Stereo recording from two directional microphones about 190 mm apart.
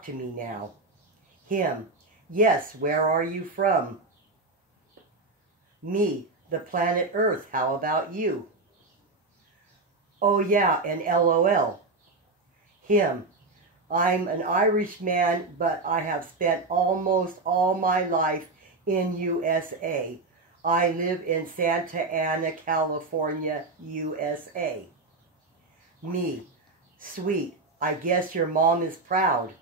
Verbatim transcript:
to me now. Him. Yes, where are you from? Me, the planet Earth. How about you? Oh yeah, and LOL. Him. I'm an Irishman, but I have spent almost all my life in U S A. I live in Santa Ana, California, U S A. Me. Sweet. I guess your mom is proud.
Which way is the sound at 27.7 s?
45° right (ahead or behind).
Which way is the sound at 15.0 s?
45° right (ahead or behind).